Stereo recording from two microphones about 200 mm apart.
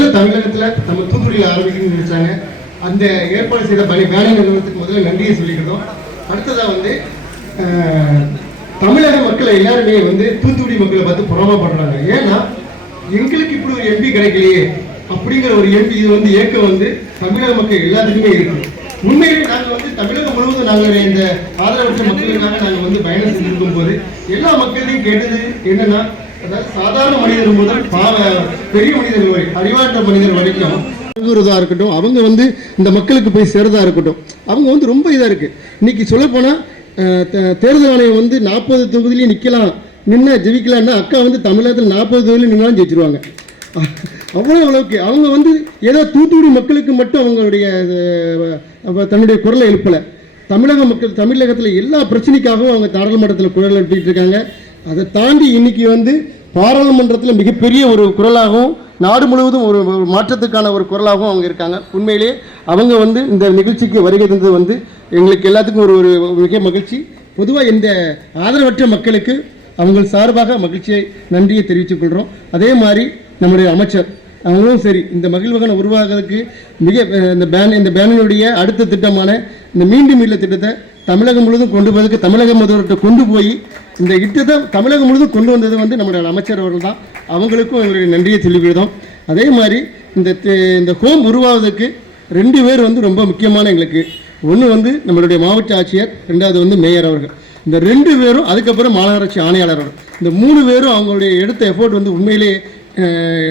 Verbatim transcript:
தமிழகத்தில் நம்ம தூத்துக்குடியில் ஆரம்பிக்கணும்னு நினைச்சாங்க. அந்த ஏற்பாடு செய்த பணி வேலை நிறுவனத்துக்கு முதல்ல நன்றியை சொல்லிக்கிறோம். அடுத்ததாக வந்து தமிழக மக்களை எல்லாருமே வந்து தூத்துக்குடி மக்களை பார்த்து பொறாமப்படுறாங்க. ஏன்னா எங்களுக்கு இப்படி ஒரு எம்பி கிடைக்கலையே அப்படிங்கிற ஒரு எம்பி இது வந்து ஏக்கம் வந்து தமிழக மக்கள் எல்லாத்துக்குமே இருக்கு. உண்மையிலே நாங்கள் வந்து தமிழகம் முழுவதும் நாங்கள் இந்த ஆதரவற்ற மக்களுக்காக நாங்கள் வந்து பயணம் செஞ்சிருக்கும் போது எல்லா மக்களையும் கேட்டது என்னன்னா, அதாவது சாதாரண மனிதர் முதல் பாவ பெரிய மனிதர்கள் வரை அறிவாற்ற மனிதர் வரைக்கும் அணுகுறதா இருக்கட்டும், அவங்க வந்து இந்த மக்களுக்கு போய் சேரதா இருக்கட்டும், அவங்க வந்து ரொம்ப இதாக இருக்கு. இன்னைக்கு சொல்ல போனா தேர்தல் ஆணையம் வந்து நாற்பது தொகுதியிலையும் நிற்கலாம், நின்று ஜெயிக்கலாம்னா அக்கா வந்து தமிழகத்தில் நாற்பது தொகுதியிலும் நின்னாலும் ஜெயிச்சிருவாங்க. அவ்வளோ அளவுக்கு அவங்க வந்து ஏதோ தூத்துக்குடி மக்களுக்கு மட்டும் அவங்களுடைய தன்னுடைய குரலை எழுப்பலை. தமிழக மக்கள் தமிழகத்தில் எல்லா பிரச்சனைக்காகவும் அவங்க நாடாளுமன்றத்தில் குரல் எழுப்பிட்டு இருக்காங்க. அதை தாண்டி இன்னைக்கு வந்து பாராளுமன்றத்தில் மிகப்பெரிய ஒரு குரலாகவும் நாடு முழுவதும் ஒரு மாற்றத்துக்கான ஒரு குரலாகவும் அவங்க இருக்காங்க. உண்மையிலேயே அவங்க வந்து இந்த நிகழ்ச்சிக்கு வருகை தந்தது வந்து எங்களுக்கு எல்லாத்துக்கும் ஒரு ஒரு மிக மகிழ்ச்சி. பொதுவாக இந்த ஆதரவற்ற மக்களுக்கு அவங்க சார்பாக மகிழ்ச்சியை நன்றியை தெரிவித்துக் கொள்கிறோம். அதே மாதிரி நம்முடைய அமைச்சர் அவங்களும் சரி, இந்த மகிழ்வகனை உருவாக்குறதுக்கு மிக இந்த பேன் இந்த பேனனுடைய அடுத்த திட்டமான இந்த மீண்டும் இல்ல திட்டத்தை தமிழகம் முழுவதும் கொண்டு போவதற்கு தமிழக முதல்வர்கிட்ட கொண்டு போய் இந்த திட்டத்தை தமிழகம் முழுவதும் கொண்டு வந்தது வந்து நம்முடைய அமைச்சர் அவர்கள் தான். அவங்களுக்கும் எங்களுடைய நன்றியை சொல்லிவிடுதோம். அதே மாதிரி இந்த இந்த ஹோம் உருவாவதற்கு ரெண்டு பேர் வந்து ரொம்ப முக்கியமான எங்களுக்கு. ஒன்று வந்து நம்மளுடைய மாவட்ட ஆட்சியர், ரெண்டாவது வந்து மேயர் அவர்கள். இந்த ரெண்டு பேரும், அதுக்கப்புறம் மாநகராட்சி ஆணையாளர் அவர்கள், இந்த மூணு பேரும் அவங்களுடைய எடுத்த எஃபோர்ட் வந்து உண்மையிலே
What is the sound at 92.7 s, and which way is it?
A man's voice, 60° left (ahead or behind).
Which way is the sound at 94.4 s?
55° left (ahead or behind).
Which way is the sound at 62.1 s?
5° right (ahead or behind).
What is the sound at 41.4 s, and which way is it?
A man's voice, 55° left (ahead or behind).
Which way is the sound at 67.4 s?
55° left (ahead or behind).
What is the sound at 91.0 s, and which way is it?
A man's voice, 60° left (ahead or behind).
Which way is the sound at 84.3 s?
70° left (ahead or behind).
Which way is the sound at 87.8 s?
75° left (ahead or behind).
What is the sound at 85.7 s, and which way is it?
A man's voice, 55° left (ahead or behind).